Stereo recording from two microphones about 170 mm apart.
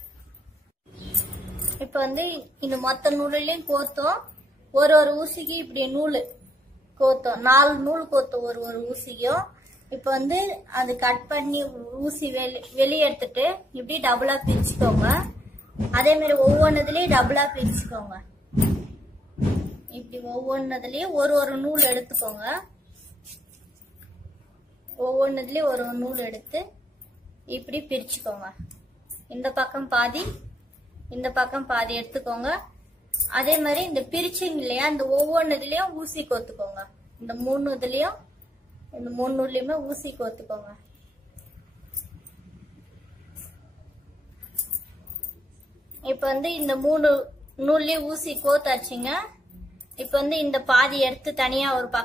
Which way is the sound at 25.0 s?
10° right (ahead or behind).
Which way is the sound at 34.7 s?
10° right (ahead or behind).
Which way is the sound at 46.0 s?
5° right (ahead or behind).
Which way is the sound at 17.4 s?
10° right (ahead or behind).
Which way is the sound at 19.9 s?
10° right (ahead or behind).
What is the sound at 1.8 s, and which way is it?
A woman's voice, 10° right (ahead or behind).